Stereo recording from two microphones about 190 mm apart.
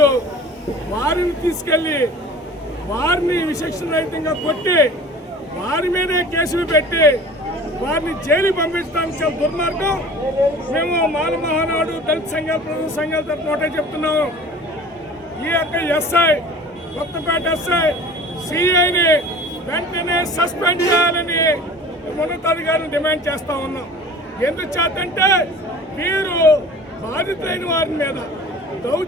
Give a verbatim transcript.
వారిని తీసుకెళ్లి వారిని విచక్షణ రహితంగా కొట్టి వారి మీదే కేసులు పెట్టి వారిని జైలు పంపించడానికి చాలా దుర్మార్గం. మేము మాల మహానాడు దళిత సంఘాల ప్రజా సంఘాల తరఫున ఒకటే చెప్తున్నాము. ఈ యొక్క ఎస్ఐ కొత్తపేట ఎస్ఐ సిఐని వెంటనే సస్పెండ్ చేయాలని ఉన్నతాధికారులు డిమాండ్ చేస్తా ఉన్నాం. ఎందుచేతంటే వీరు బాధితులైన వారి మీద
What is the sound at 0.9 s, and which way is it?
A man's voice, 15° left (ahead or behind).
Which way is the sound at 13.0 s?
10° left (ahead or behind).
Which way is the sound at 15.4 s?
10° left (ahead or behind).